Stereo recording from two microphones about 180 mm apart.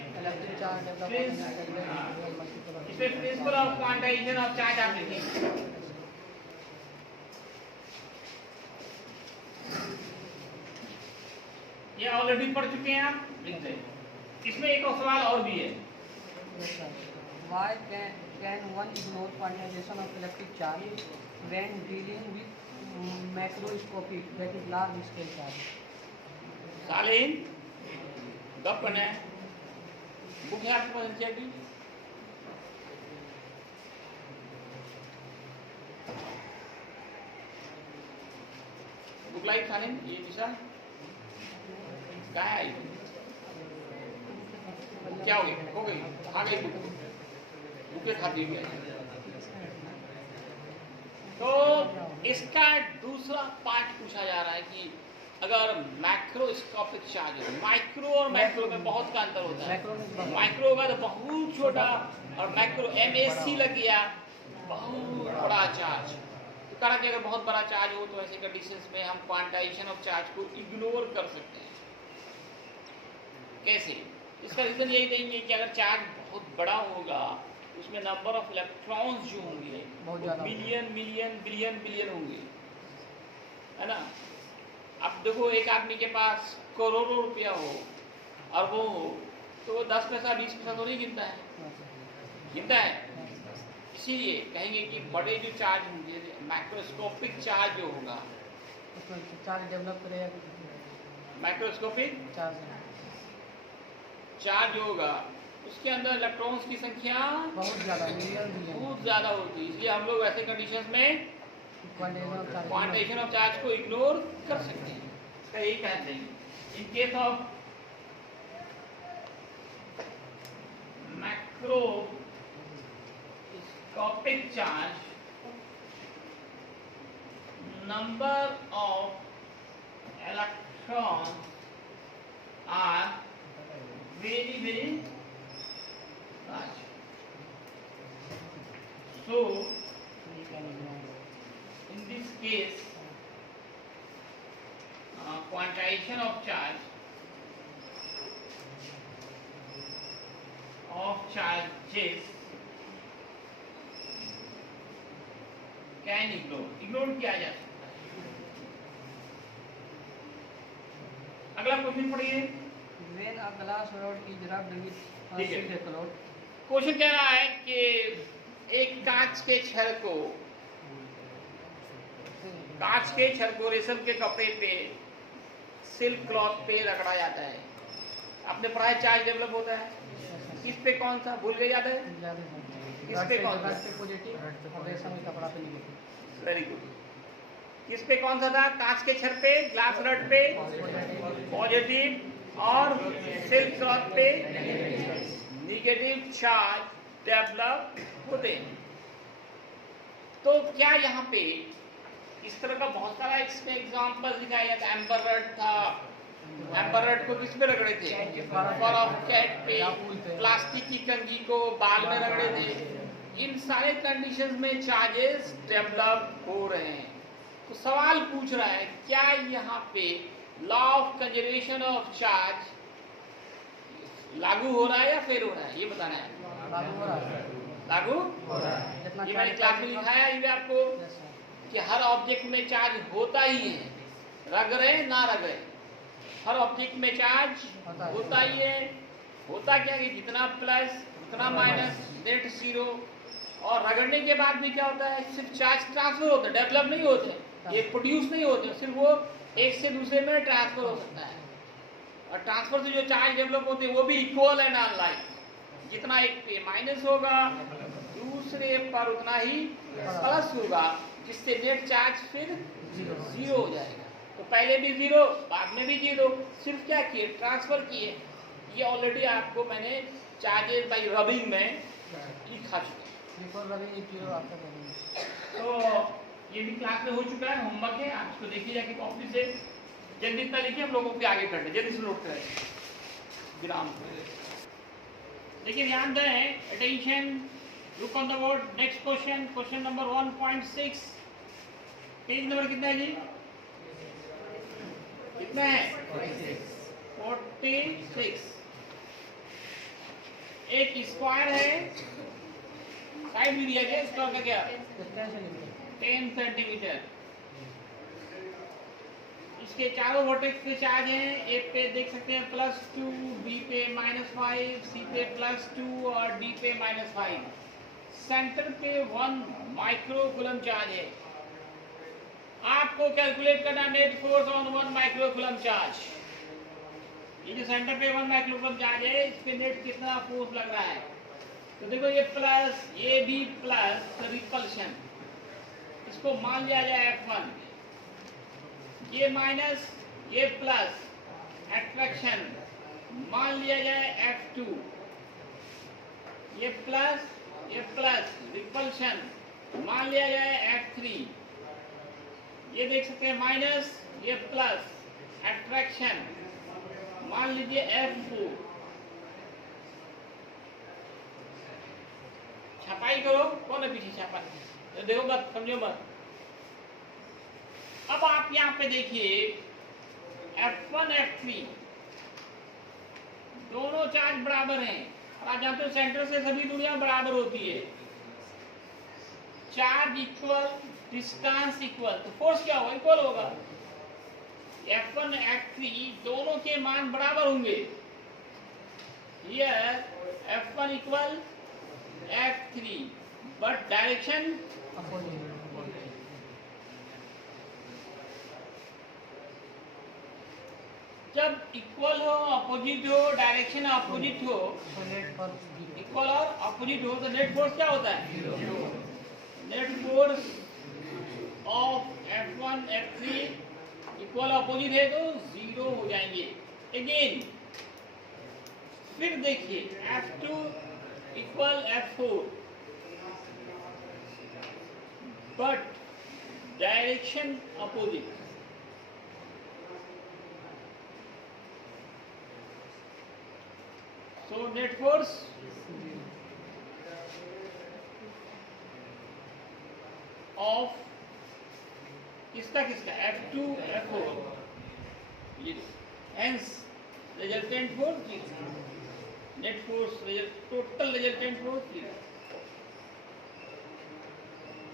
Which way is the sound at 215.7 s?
20° right (ahead or behind).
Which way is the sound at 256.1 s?
20° right (ahead or behind).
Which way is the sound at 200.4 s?
25° right (ahead or behind).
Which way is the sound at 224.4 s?
25° right (ahead or behind).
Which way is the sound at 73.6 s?
25° right (ahead or behind).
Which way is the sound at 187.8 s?
15° right (ahead or behind).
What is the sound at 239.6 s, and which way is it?
A man's voice, 25° right (ahead or behind).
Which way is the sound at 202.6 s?
15° right (ahead or behind).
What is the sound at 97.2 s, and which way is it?
Speech, 25° right (ahead or behind).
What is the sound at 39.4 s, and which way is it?
A man's voice, 25° right (ahead or behind).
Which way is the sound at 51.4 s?
25° right (ahead or behind).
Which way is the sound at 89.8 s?
25° right (ahead or behind).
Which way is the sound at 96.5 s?
25° right (ahead or behind).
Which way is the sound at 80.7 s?
30° right (ahead or behind).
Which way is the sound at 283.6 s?
20° left (ahead or behind).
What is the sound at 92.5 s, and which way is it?
A woman's voice, 30° right (ahead or behind).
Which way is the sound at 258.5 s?
20° right (ahead or behind).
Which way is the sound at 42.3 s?
25° right (ahead or behind).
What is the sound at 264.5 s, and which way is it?
A man's voice, 25° right (ahead or behind).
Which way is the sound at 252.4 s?
25° right (ahead or behind).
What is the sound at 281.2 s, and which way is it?
A man's voice, centre (ahead or behind).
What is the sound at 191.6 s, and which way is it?
A man's voice, 15° right (ahead or behind).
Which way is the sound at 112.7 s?
25° right (ahead or behind).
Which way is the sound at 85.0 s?
30° right (ahead or behind).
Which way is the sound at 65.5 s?
25° right (ahead or behind).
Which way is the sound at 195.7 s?
20° right (ahead or behind).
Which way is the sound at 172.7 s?
15° right (ahead or behind).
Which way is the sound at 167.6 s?
10° right (ahead or behind).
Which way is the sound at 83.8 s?
30° right (ahead or behind).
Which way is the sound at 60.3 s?
30° right (ahead or behind).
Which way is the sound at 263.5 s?
25° right (ahead or behind).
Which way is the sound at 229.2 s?
20° right (ahead or behind).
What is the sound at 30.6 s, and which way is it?
A man's voice, 30° right (ahead or behind).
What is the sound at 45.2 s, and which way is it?
A man's voice, 25° right (ahead or behind).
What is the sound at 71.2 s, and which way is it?
Speech, 25° right (ahead or behind).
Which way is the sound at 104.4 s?
25° right (ahead or behind).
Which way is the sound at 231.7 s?
25° right (ahead or behind).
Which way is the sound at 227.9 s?
25° right (ahead or behind).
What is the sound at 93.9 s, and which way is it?
A woman's voice, 25° right (ahead or behind).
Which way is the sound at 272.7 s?
25° right (ahead or behind).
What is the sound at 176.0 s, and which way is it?
A woman's voice, 15° right (ahead or behind).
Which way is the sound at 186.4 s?
15° right (ahead or behind).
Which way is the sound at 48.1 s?
25° right (ahead or behind).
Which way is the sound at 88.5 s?
30° right (ahead or behind).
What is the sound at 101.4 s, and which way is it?
Speech, 25° right (ahead or behind).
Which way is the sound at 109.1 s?
25° right (ahead or behind).